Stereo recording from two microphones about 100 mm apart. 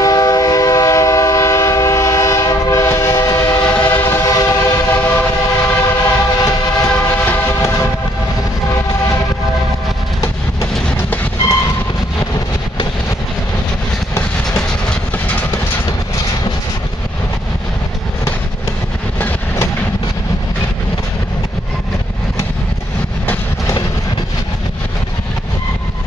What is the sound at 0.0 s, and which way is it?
Train, 35° left (ahead or behind).